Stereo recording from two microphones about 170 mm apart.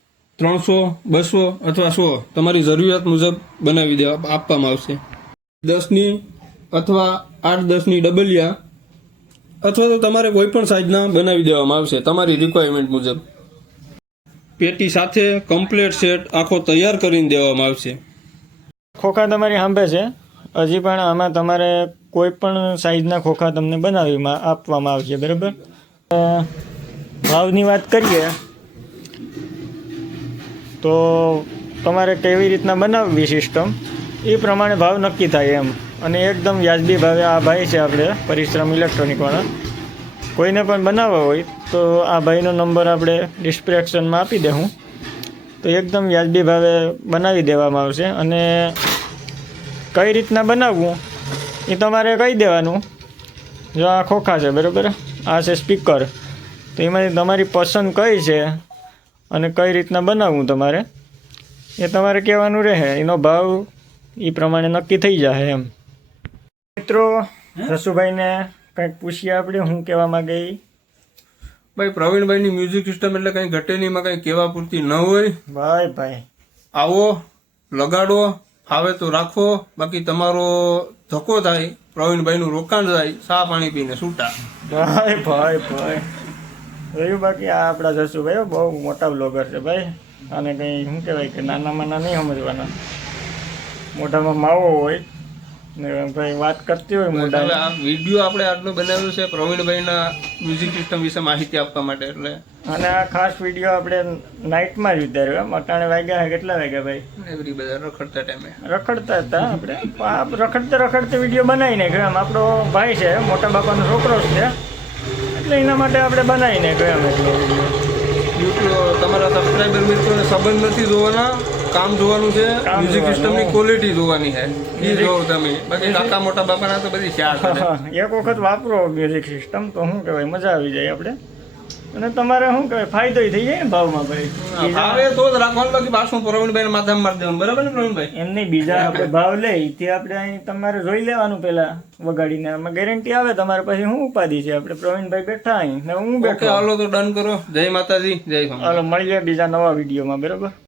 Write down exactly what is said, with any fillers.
ત્રણસો બસો અથવા સો તમારી જરૂરિયાત મુજબ બનાવી દે આપવામાં આવશે. દસની અથવા આઠ દસની ડબલિયા અથવા તો તમારે કોઈ પણ સાઇઝના બનાવી દેવામાં આવશે તમારી રિક્વાયરમેન્ટ મુજબ. પેટી સાથે કમ્પ્લીટ સેટ આખો તૈયાર કરીને દેવામાં આવશે. ખોખા તમારી સાંભે છે. હજી પણ આમાં તમારે કોઈ પણ સાઇઝના ખોખા તમને બનાવીમાં આપવામાં આવશે. બરાબર. ભાવની વાત કરીએ તો તમારે કેવી રીતના બનાવવી સિસ્ટમ એ પ્રમાણે ભાવ નક્કી થાય એમ. અને એકદમ વ્યાજબી ભાવે આ ભાઈ છે આપણે પરિશ્રમ ઇલેક્ટ્રોનિકવાળા. કોઈને પણ બનાવવા હોય તો આ ભાઈનો નંબર આપણે ડિસ્ક્રિપ્શનમાં આપી દઉં તો એકદમ વ્યાજબી ભાવે બનાવી દેવામાં આવશે. અને કઈ રીતના બનાવવું એ તમારે કહી દેવાનું. જો આ ખોખા છે બરાબર, આ છે સ્પીકર, તો એમાંથી તમારી પસંદ કઈ છે અને કઈ રીતના બનાવવું તમારે એ તમારે કહેવાનું રહે. એનો ભાવ એ પ્રમાણે નક્કી થઈ જાય એમ. મિત્રો રસુભાઈને કંઈક પૂછીએ આપણે શું કહેવા માગે. ભાઈ પ્રવીણભાઈની મ્યુઝિક સિસ્ટમ એટલે કંઈ ઘટે નહીં, એમાં કંઈ કહેવા પૂરતી ન હોય. ભાઈ ભાઈ આવો લગાડો, ફાવે તો રાખો, બાકી તમારો ધક્કો થાય, પ્રવીણભાઈનું રોકાણ જાય, ચા પાણી પીને છૂટા. ભાઈ ભાઈ ભાઈ જોયું. બાકી આ આપણા જસુભાઈ બહુ મોટા બ્લોગર છે ભાઈ. આને કંઈ શું કહેવાય કે નાનામાં ના નહીં સમજવાના. મોઢામાં માવો હોય ને ભાઈ વાત કરતી હોય મોઢા. આ વિડીયો આપણે આટલું બનાવ્યું છે પ્રવીણભાઈના મ્યુઝિક સિસ્ટમ વિશે માહિતી આપવા માટે. એટલે અને આ ખાસ વિડીયો આપણે નાઇટમાં જ ઉતાર્યો. એમ અટાણે વાગ્યા કેટલા વાગ્યા ભાઈ? એવરી બધા રખડતા ટાઈમે રખડતા હતા આપણે. રખડતે રખડતે વિડીયો બનાવી નાખ્યો એમ. આપણો ભાઈ છે, મોટા બાપાનો છોકરો છે, એટલે એના માટે આપણે બનાવી નાખ્યો એમ. એટલો વિડીયો તમારા સબસ્ક્રાઈબર મિત્રોને સંબંધ નથી જોવાના, કામ જોવાનું છે, મ્યુઝિક સિસ્ટમની ક્વોલિટી જોવાની છે એ જોવો તમે. બાકી કાકા મોટા બાપાના તો બધી ચાર એક વખત વાપરો મ્યુઝિક સિસ્ટમ તો શું કહેવાય મજા આવી જાય આપણે. અને તમારે શું કહેવાય ફાયદો થઈ જાય ભાવમાં ભાઈ. ભાવે તો જ રાખવાનું, બાકી પાછું પ્રવીણભાઈ માથામાં મારી દેવાનું. બરાબર ને પ્રવીણભાઈ? એમ નહીં, બીજા આપણે ભાવ લે તે આપણે અહીં તમારે જોઈ લેવાનું પેલા વગાડીને. આમાં ગેરંટી આવે તમારે પછી શું ઉપાધિ છે? આપણે પ્રવીણભાઈ બેઠા અહીં ને હું બેઠો. હાલો તો ડન કરો. જય માતાજી, જય. હાલો મળીએ બીજા નવા વિડીયોમાં. બરાબર.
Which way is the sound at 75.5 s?
20° right (ahead or behind).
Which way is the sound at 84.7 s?
15° right (ahead or behind).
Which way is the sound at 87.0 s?
20° right (ahead or behind).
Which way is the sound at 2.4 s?
35° left (ahead or behind).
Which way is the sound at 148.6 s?
5° right (ahead or behind).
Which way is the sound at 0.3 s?
65° left (ahead or behind).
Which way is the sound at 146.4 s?
10° left (ahead or behind).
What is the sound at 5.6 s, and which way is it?
Speech, 55° right (ahead or behind).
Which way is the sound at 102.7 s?
15° right (ahead or behind).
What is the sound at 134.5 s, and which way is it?
A man's voice, 15° left (ahead or behind).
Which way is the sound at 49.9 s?
5° left (ahead or behind).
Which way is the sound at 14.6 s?
50° left (ahead or behind).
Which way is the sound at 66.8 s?
5° left (ahead or behind).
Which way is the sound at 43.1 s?
5° left (ahead or behind).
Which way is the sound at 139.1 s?
5° right (ahead or behind).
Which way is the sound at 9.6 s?
55° right (ahead or behind).